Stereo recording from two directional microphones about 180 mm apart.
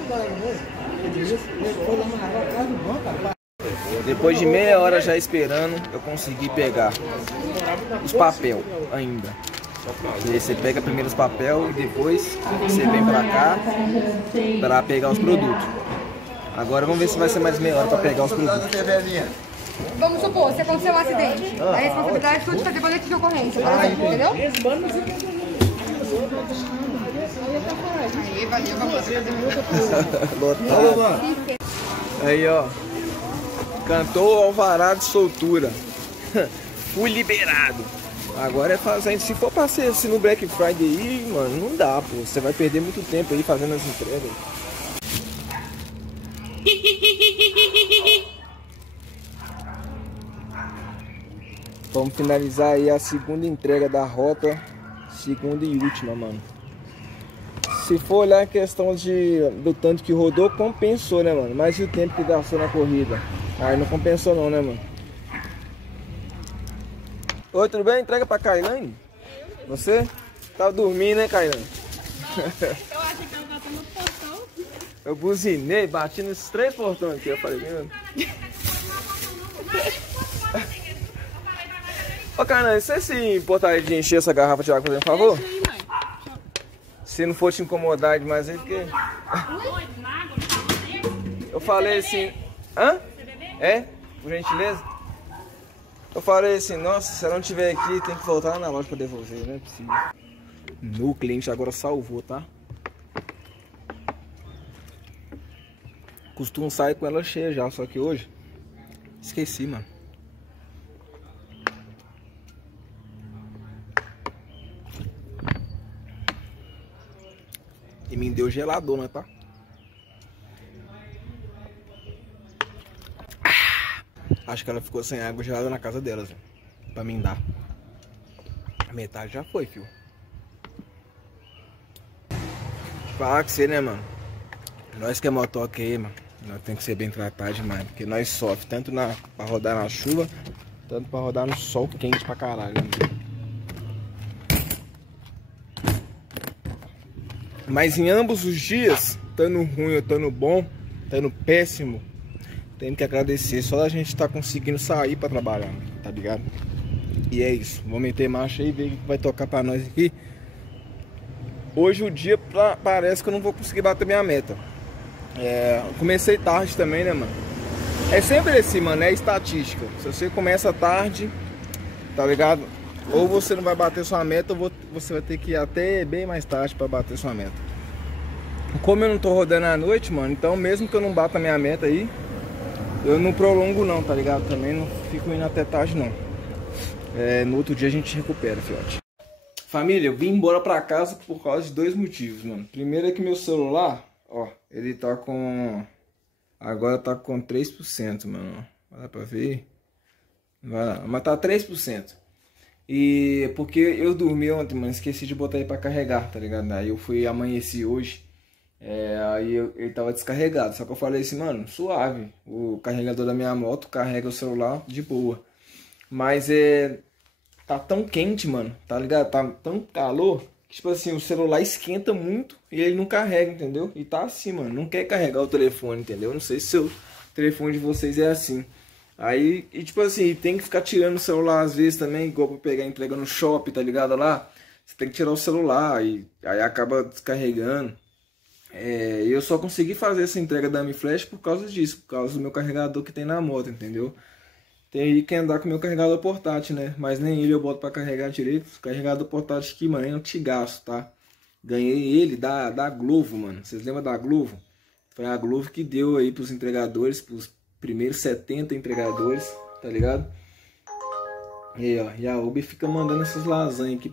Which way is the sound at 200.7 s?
Centre (ahead or behind).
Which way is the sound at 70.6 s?
20° left (ahead or behind).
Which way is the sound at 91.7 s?
Centre (ahead or behind).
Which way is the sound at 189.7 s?
5° left (ahead or behind).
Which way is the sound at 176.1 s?
5° right (ahead or behind).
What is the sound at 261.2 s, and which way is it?
Ringtone, 20° right (ahead or behind).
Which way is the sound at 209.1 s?
Centre (ahead or behind).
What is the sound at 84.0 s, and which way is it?
Speech, 20° right (ahead or behind).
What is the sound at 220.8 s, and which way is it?
Speech, 5° left (ahead or behind).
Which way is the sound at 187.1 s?
Centre (ahead or behind).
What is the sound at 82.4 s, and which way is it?
Speech, 5° left (ahead or behind).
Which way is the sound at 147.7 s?
5° left (ahead or behind).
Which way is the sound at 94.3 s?
5° right (ahead or behind).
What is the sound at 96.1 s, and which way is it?
Speech, centre (ahead or behind).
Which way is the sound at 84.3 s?
10° right (ahead or behind).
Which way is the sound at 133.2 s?
Centre (ahead or behind).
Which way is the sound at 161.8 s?
5° right (ahead or behind).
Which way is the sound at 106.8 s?
5° right (ahead or behind).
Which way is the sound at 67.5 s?
10° left (ahead or behind).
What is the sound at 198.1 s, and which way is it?
Speech, 5° left (ahead or behind).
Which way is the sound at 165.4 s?
Centre (ahead or behind).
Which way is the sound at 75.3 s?
5° right (ahead or behind).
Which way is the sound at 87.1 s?
10° right (ahead or behind).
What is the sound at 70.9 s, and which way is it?
Speech, 5° left (ahead or behind).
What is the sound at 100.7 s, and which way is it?
Speech, centre (ahead or behind).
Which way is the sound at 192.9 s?
Centre (ahead or behind).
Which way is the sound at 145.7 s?
30° right (ahead or behind).